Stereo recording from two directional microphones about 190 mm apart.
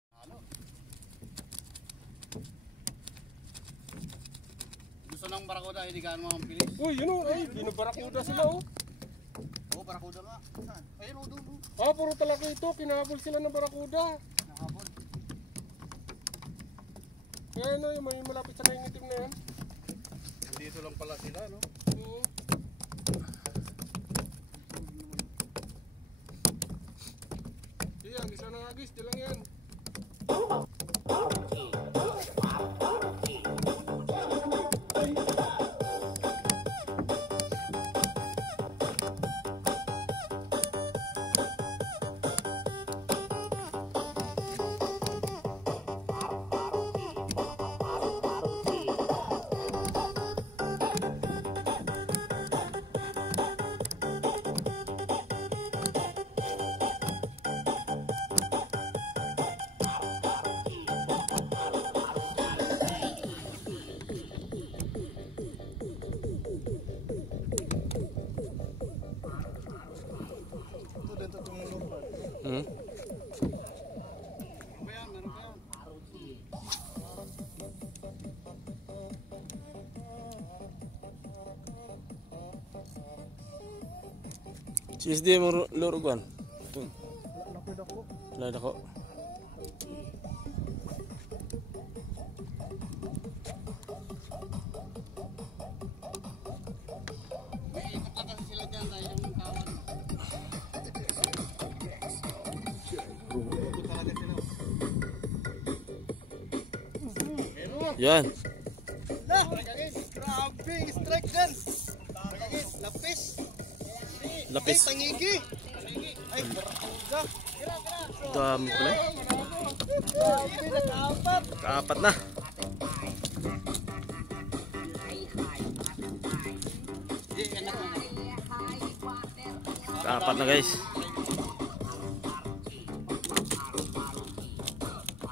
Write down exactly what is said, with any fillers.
Gusto ng barakuda, hindi ka naman pilis. Uy, yun o, ay, binabarakuda sila o. Oo, barakuda nga. Saan? Ayun o, doon o. Ah, puro talaga ito, kinahabol sila ng barakuda. Kinahabol. Kaya ano, yung may malapit sa nangingitim na yan. Dito lang pala sila, no? Oo. Iya, isa na nga guys, di lang yan. Hmm? Meron ba yan? Meron ba yan? Si S D mo lurugan? Lada ko. May ikot na kasi sila dyan dahil yung kawan. Yan. Nah, grabe, strike dyan. Lapis. Lapis. Ay, tangigi. Ay, barakuda. Dami pala. Grabe, nakaapat. Nakaapat na. Nakaapat na guys.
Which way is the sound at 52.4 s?
65° right (ahead or behind).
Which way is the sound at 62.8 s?
5° right (ahead or behind).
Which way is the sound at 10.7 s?
25° right (ahead or behind).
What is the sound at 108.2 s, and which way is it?
Music, 45° left (ahead or behind).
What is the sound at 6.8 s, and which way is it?
Speech, 40° left (ahead or behind).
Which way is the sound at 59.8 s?
30° right (ahead or behind).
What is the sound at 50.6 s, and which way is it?
Music, 20° right (ahead or behind).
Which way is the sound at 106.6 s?
35° left (ahead or behind).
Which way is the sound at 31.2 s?
20° right (ahead or behind).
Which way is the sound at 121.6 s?
5° right (ahead or behind).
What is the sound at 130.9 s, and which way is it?
Music, 10° right (ahead or behind).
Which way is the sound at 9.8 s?
10° left (ahead or behind).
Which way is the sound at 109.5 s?
50° left (ahead or behind).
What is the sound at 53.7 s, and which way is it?
Music, 30° right (ahead or behind).